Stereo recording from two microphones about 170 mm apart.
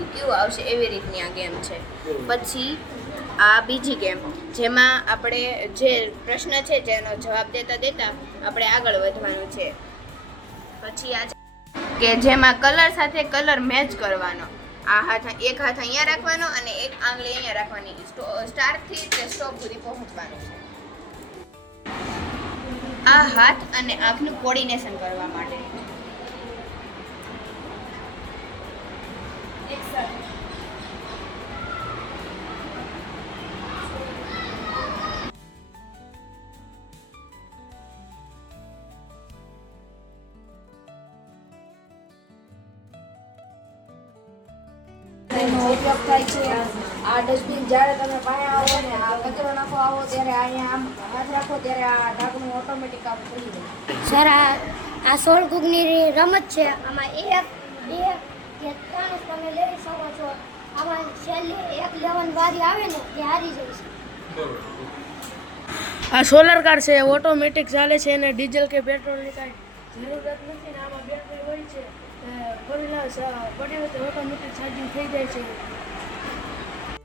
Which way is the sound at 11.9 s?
5° left (ahead or behind).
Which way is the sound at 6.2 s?
30° right (ahead or behind).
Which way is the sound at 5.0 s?
15° right (ahead or behind).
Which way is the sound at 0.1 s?
Centre (ahead or behind).